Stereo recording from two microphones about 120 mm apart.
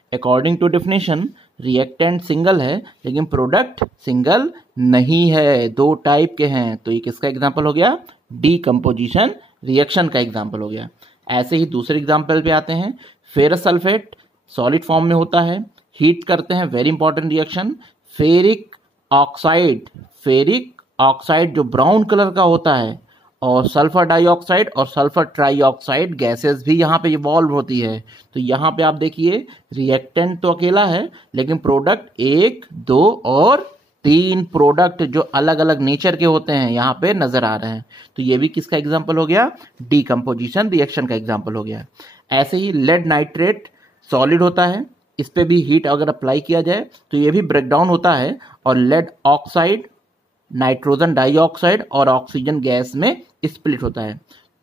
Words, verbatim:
According to definition reactant single है लेकिन product single नहीं है, दो टाइप के हैं। तो ये किसका एग्जाम्पल हो गया? डीकम्पोजिशन रिएक्शन का एग्जाम्पल हो गया। ऐसे ही दूसरे एग्जाम्पल पे आते हैं। फेरस सल्फेट सॉलिड फॉर्म में होता है, हीट करते हैं, very important reaction. Ferric oxide, ferric oxide जो ब्राउन कलर का होता है, और सल्फर डाइऑक्साइड और सल्फर ट्राइऑक्साइड गैसेस भी यहाँ पे इवॉल्व होती है। तो यहाँ पे आप देखिए रिएक्टेंट तो अकेला है लेकिन प्रोडक्ट एक, दो और तीन प्रोडक्ट जो अलग अलग नेचर के होते हैं यहाँ पे नजर आ रहे हैं। तो ये भी किसका एग्जाम्पल हो गया? डीकम्पोजिशन रिएक्शन का एग्जाम्पल हो गया। ऐसे ही लेड नाइट्रेट सॉलिड होता है, इस पे भी हीट अगर अप्लाई किया जाए तो ये भी ब्रेकडाउन होता है और लेड ऑक्साइड, नाइट्रोजन डाइऑक्साइड और ऑक्सीजन गैस में स्प्लिट होता है।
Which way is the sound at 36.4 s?
35° right (ahead or behind).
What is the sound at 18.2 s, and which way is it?
Speech, 45° right (ahead or behind).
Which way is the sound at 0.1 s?
45° right (ahead or behind).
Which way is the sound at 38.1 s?
45° right (ahead or behind).